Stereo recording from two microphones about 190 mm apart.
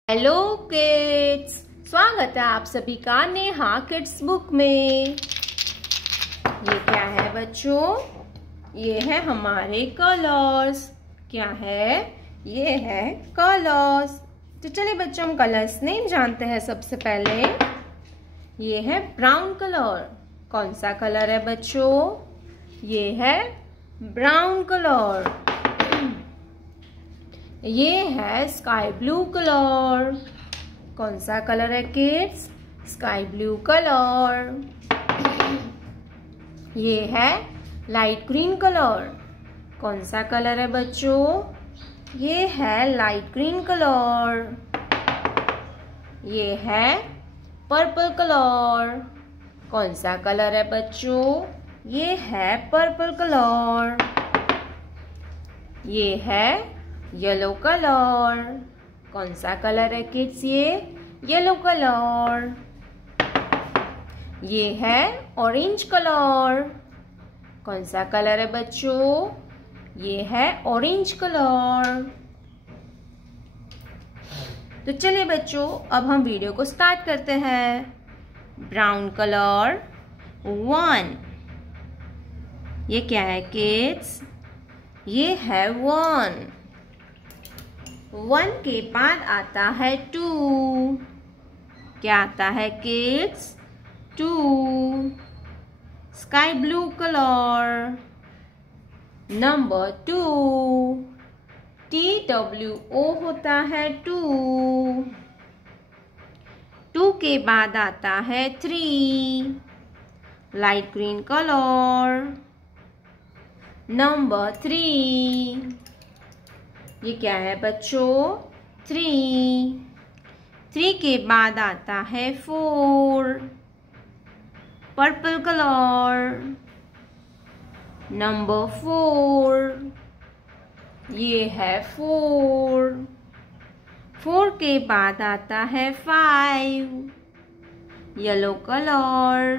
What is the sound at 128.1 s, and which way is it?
A child's voice, 10° left (ahead or behind).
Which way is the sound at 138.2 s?
10° left (ahead or behind).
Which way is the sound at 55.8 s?
10° left (ahead or behind).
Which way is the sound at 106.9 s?
5° right (ahead or behind).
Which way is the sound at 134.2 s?
5° right (ahead or behind).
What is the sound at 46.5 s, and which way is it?
A woman's voice, 15° left (ahead or behind).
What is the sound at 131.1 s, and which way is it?
A child's voice, 10° left (ahead or behind).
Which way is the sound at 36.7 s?
15° left (ahead or behind).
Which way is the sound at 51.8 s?
10° left (ahead or behind).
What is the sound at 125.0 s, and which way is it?
A child's voice, centre (ahead or behind).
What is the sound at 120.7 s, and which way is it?
A woman's voice, centre (ahead or behind).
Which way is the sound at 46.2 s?
15° left (ahead or behind).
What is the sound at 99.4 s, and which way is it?
A woman's voice, 15° left (ahead or behind).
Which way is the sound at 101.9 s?
15° left (ahead or behind).